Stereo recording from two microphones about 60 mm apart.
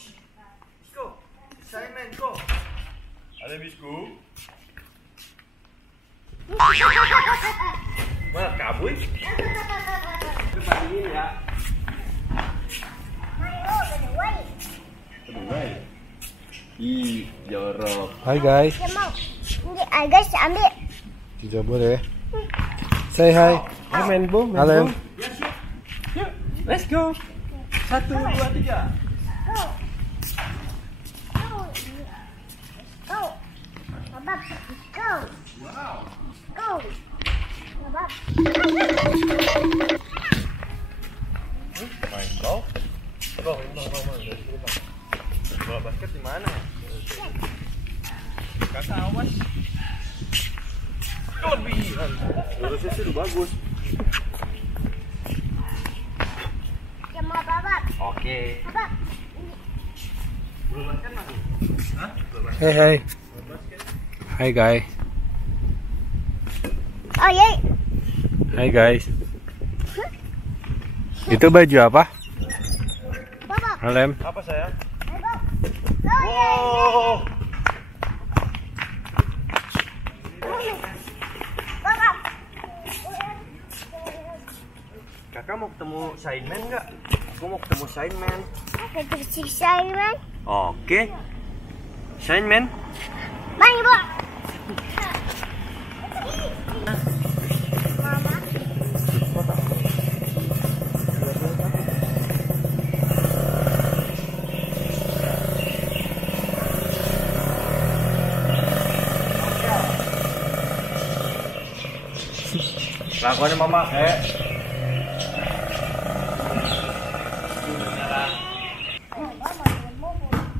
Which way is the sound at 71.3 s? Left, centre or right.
Right.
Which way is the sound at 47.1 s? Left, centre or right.
Centre.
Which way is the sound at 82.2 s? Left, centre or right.
Left.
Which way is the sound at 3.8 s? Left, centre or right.
Centre.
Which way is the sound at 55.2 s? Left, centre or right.
Left.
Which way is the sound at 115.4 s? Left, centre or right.
Centre.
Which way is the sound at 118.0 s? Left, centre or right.
Centre.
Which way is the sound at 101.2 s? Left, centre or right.
Left.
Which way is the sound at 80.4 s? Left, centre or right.
Left.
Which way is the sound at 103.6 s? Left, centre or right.
Centre.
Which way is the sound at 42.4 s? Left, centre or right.
Centre.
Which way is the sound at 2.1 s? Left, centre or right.
Centre.